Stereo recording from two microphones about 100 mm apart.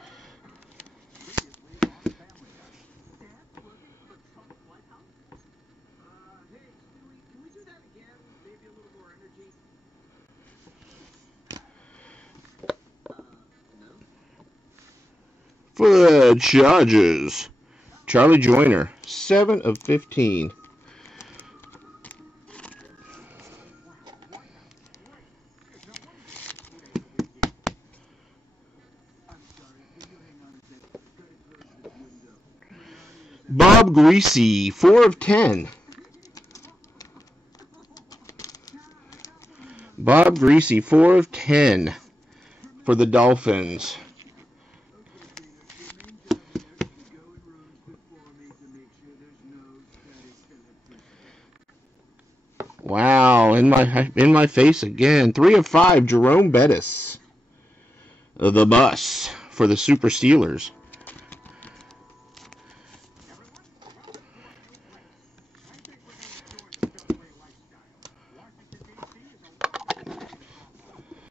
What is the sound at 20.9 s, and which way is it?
Music, centre (ahead or behind).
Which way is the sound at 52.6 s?
25° right (ahead or behind).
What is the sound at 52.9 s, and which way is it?
Speech, 15° right (ahead or behind).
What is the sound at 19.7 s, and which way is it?
Speech, 25° left (ahead or behind).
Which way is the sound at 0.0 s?
Centre (ahead or behind).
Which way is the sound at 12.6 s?
5° right (ahead or behind).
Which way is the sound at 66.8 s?
10° right (ahead or behind).